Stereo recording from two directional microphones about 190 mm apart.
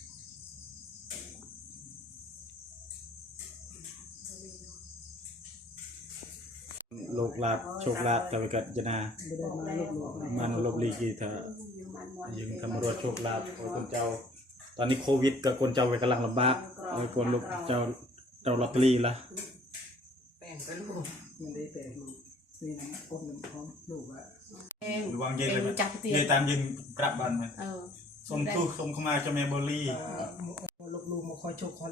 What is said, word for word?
โลกลาดโชคลาดแต่ไปเกิดจนามันลบลีกีเถอะยังทำรวดโชคลาดคนเจ้าตอนนี้โควิดกับคนเจ้าไปกำลังลำบากเลยคนลูกเจ้าเจ้าลอตเตอรี่ละแป้งก็ลูกมันได้แป้งนี่นะคนมันพร้อมลูกอะระวังเย็นเลยเย็นตามยิงกลับบ้านไหมส้มทุกส้มเข้ามาจะเมโบลี่ลูกลูกมาคอยโชค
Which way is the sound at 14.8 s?
25° right (ahead or behind).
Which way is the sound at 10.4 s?
35° right (ahead or behind).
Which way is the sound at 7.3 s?
35° right (ahead or behind).